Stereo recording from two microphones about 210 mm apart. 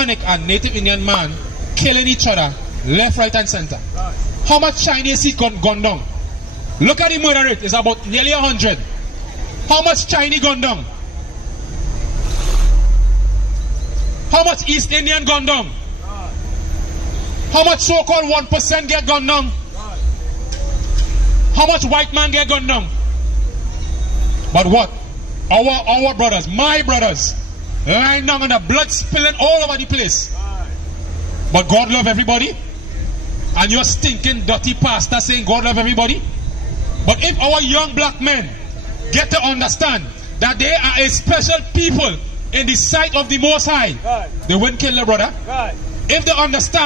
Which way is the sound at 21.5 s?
35° right (ahead or behind).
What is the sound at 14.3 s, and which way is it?
A man's voice, 40° right (ahead or behind).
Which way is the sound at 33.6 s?
35° right (ahead or behind).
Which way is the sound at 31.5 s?
35° right (ahead or behind).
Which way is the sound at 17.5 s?
40° right (ahead or behind).